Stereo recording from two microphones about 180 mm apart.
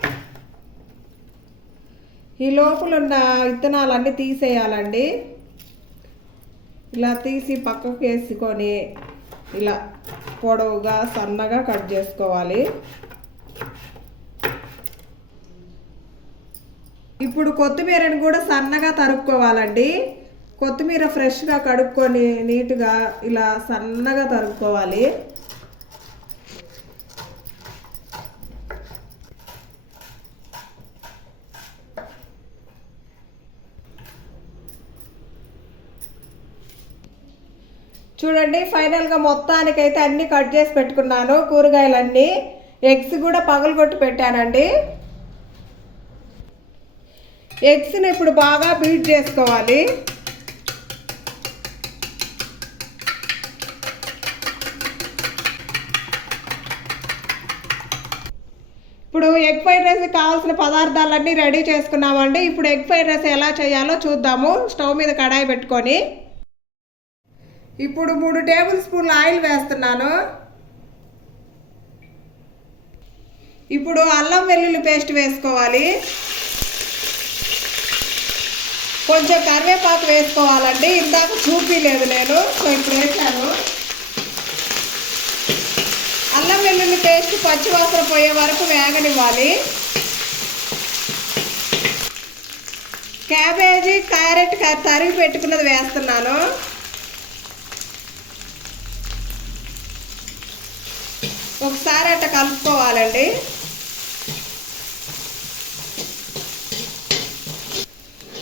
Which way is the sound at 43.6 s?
55° right (ahead or behind).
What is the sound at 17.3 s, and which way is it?
A woman's voice, 70° right (ahead or behind).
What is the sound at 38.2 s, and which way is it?
A woman's voice, 55° right (ahead or behind).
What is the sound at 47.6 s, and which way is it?
A woman's voice, 50° right (ahead or behind).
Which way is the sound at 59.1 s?
45° right (ahead or behind).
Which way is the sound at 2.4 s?
55° right (ahead or behind).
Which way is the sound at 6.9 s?
60° right (ahead or behind).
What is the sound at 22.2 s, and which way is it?
A woman's voice, 65° right (ahead or behind).